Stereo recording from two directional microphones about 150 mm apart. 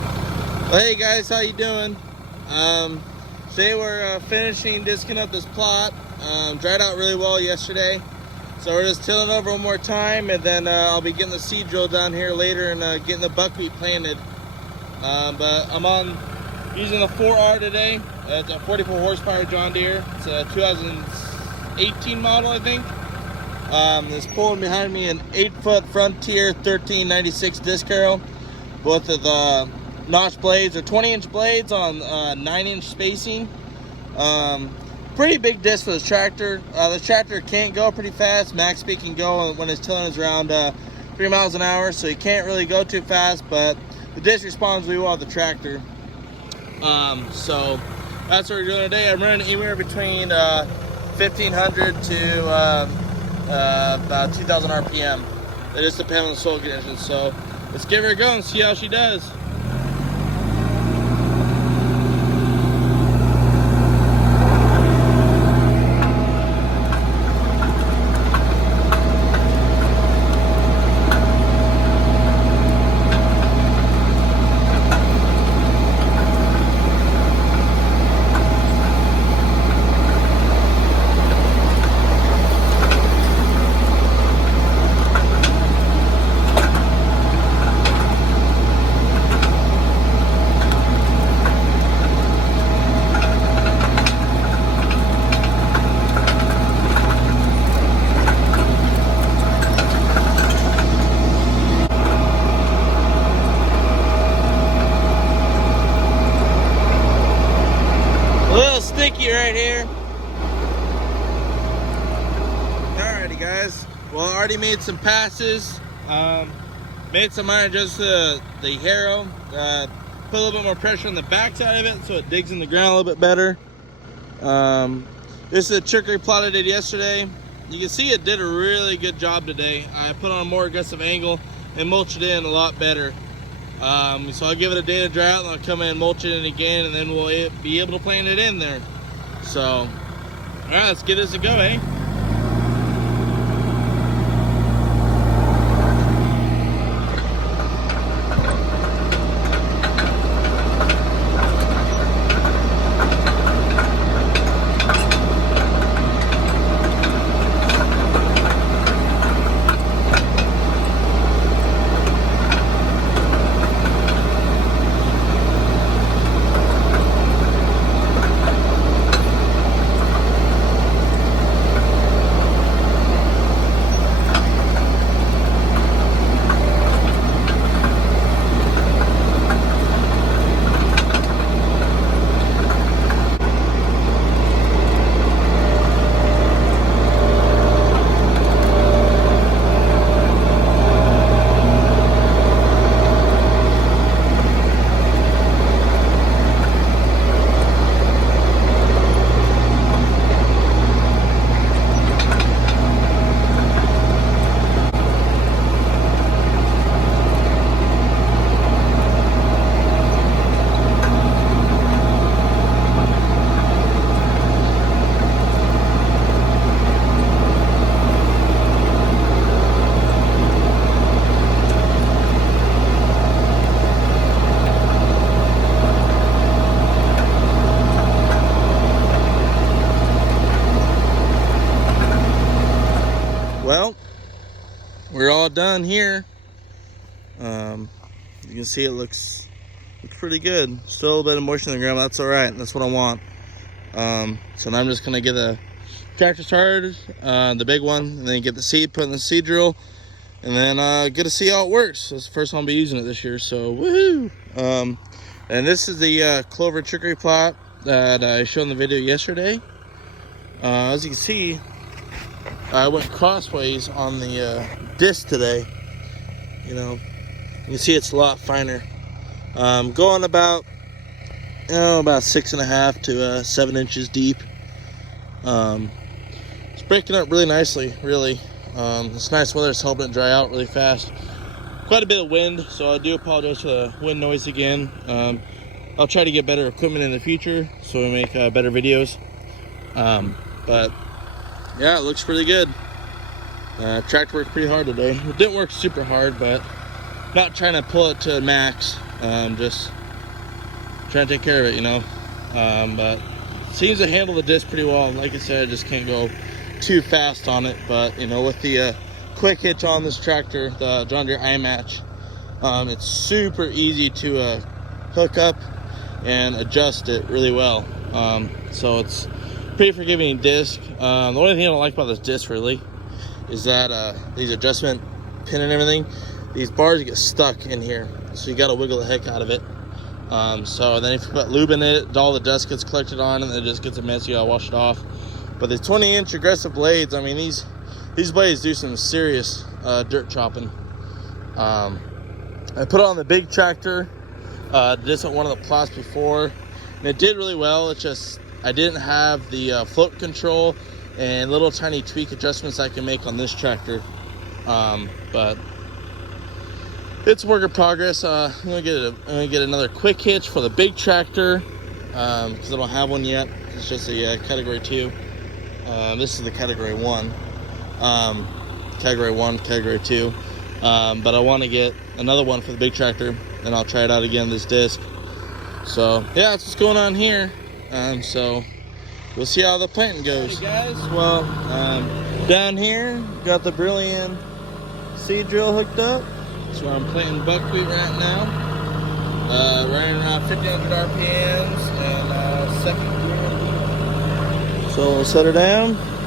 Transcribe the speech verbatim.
Hey guys, how you doing? Um, today we're uh, finishing disking up this plot. Um, dried out really well yesterday, so we're just tilling over one more time, and then uh, I'll be getting the seed drill down here later and uh, getting the buckwheat planted. Um, but I'm on using the four R today. Uh, it's a forty-four horsepower John Deere. It's a two thousand eighteen model, I think. Um, there's pulling behind me an eight foot Frontier thirteen ninety-six disc harrow. Both of the notch blades are twenty inch blades on uh, nine inch spacing. Um, pretty big disc for this tractor. Uh, the tractor can't go pretty fast. Max speed can go when it's tilling is around uh, three miles an hour, so you can't really go too fast, but the disc responds really well with the tractor. Um, so that's what we're doing today. I'm running anywhere between uh, fifteen hundred to uh, uh, about two thousand R P M. It just depends on the soil conditions. So let's give her a go and see how she does. Sticky right here. Alrighty guys, well I already made some passes, um, made some minor adjustments to the harrow, uh, put a little bit more pressure on the back side of it so it digs in the ground a little bit better. Um, this is a chicory plot I did yesterday. You can see it did a really good job today. I put on a more aggressive angle and mulched it in a lot better. Um, so I'll give it a day to dry out and I'll come in and mulch it in again, and then we'll be able to plant it in there. So, all right, let's get this a go, eh? Well, we're all done here. Um, you can see it looks looks pretty good. Still a little bit of moisture in the ground. That's all right. That's what I want. Um, so now I'm just gonna get the tractor started, uh, the big one, and then get the seed, put in the seed drill, and then uh, get to see how it works. It's the first time I'll be using it this year, so woohoo! Um, and this is the uh, clover chicory plot that I showed in the video yesterday. Uh, as you can see, I went crossways on the uh, disc today. You know, you can see it's a lot finer. Um, going about, you know, about six and a half to uh, seven inches deep. Um, it's breaking up really nicely, really. Um, this nice weather is helping it dry out really fast. Quite a bit of wind, so I do apologize for the wind noise again. Um, I'll try to get better equipment in the future so we make uh, better videos. Um, but yeah, it looks pretty good. Uh, tractor worked pretty hard today. It didn't work super hard, but not trying to pull it to max. Um, just trying to take care of it, you know. Um, but seems to handle the disc pretty well. Like I said, I just can't go too fast on it. But you know, with the uh, quick hitch on this tractor, the John Deere iMatch, um, it's super easy to uh, hook up and adjust it really well. Um, so it's pretty forgiving disc. Um, the only thing I don't like about this disc really is that uh, these adjustment pin and everything, these bars get stuck in here, so you got to wiggle the heck out of it. Um, so then if you put lube in it, all the dust gets collected on and it just gets a mess. You gotta wash it off. But the twenty inch aggressive blades, I mean, these these blades do some serious uh, dirt chopping. Um, I put it on the big tractor. Uh, this on one of the plots before, and it did really well. It's just I didn't have the uh, float control and little tiny tweak adjustments I can make on this tractor. Um, but it's a work in progress. Uh, I'm gonna get a, I'm gonna get another quick hitch for the big tractor because um, I don't have one yet. It's just a uh, category two. Uh, this is the category one. Um, category one, category two. Um, but I want to get another one for the big tractor, and I'll try it out again this disc. So yeah, that's what's going on here. Um, so we'll see how the planting goes. Hey guys, well, um, down here got the Brilliant seed drill hooked up. So I'm planting buckwheat right now. Uh, running around fifteen hundred R P Ms and uh, second gear. So we'll set her down.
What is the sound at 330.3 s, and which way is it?
Speech, 35° right (ahead or behind).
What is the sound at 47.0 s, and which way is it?
Speech, 40° right (ahead or behind).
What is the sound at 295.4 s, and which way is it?
Speech, 45° right (ahead or behind).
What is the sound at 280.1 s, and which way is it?
Speech, 35° right (ahead or behind).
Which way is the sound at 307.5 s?
40° right (ahead or behind).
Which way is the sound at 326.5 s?
20° right (ahead or behind).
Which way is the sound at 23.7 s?
40° right (ahead or behind).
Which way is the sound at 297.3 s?
40° right (ahead or behind).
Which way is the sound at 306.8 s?
25° right (ahead or behind).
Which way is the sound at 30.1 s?
35° right (ahead or behind).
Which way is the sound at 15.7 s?
40° right (ahead or behind).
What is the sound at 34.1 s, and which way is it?
Speech, 25° right (ahead or behind).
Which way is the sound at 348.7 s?
30° right (ahead or behind).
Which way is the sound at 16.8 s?
50° right (ahead or behind).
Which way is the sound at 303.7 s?
40° right (ahead or behind).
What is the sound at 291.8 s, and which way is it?
Speech, 30° right (ahead or behind).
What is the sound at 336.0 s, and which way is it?
Speech, 20° right (ahead or behind).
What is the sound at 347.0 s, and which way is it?
Speech, 25° right (ahead or behind).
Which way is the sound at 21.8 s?
40° right (ahead or behind).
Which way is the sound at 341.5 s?
30° right (ahead or behind).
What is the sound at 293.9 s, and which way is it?
Speech, 30° right (ahead or behind).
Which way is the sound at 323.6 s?
25° right (ahead or behind).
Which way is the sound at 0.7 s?
20° right (ahead or behind).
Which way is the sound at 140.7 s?
50° right (ahead or behind).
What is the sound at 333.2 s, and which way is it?
Speech, 40° right (ahead or behind).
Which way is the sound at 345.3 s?
30° right (ahead or behind).